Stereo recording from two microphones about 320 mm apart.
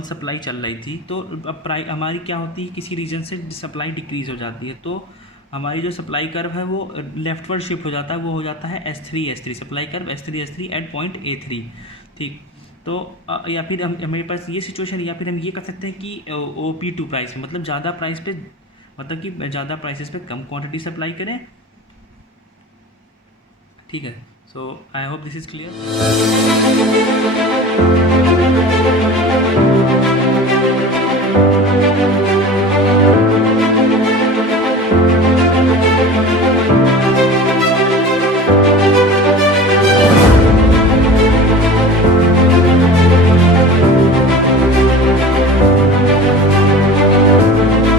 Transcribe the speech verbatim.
Supply चल रही थी, तो अब प्राइ हमारी क्या होती है, किसी रीजन से सप्लाई डिक्रीज़ हो जाती है, तो हमारी जो सप्लाई कर्व है वो लेफ्टवर्ड शिफ्ट हो जाता है, वो हो जाता है S three S three supply curve S three S three eight point A three. ठीक, तो या फिर हम हमारे पास ये सिचुएशन, या फिर हम ये कर सकते हैं कि ओ पी टू प्राइस में, मतलब ज़्यादा प्राइस पे, मतलब कि ज़्यादा प्राइसेस पे कम क्वांटिटी सप्लाई करें। ठीक है, सो I hope this is clear.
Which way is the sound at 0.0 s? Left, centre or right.
Centre.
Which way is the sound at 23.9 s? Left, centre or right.
Centre.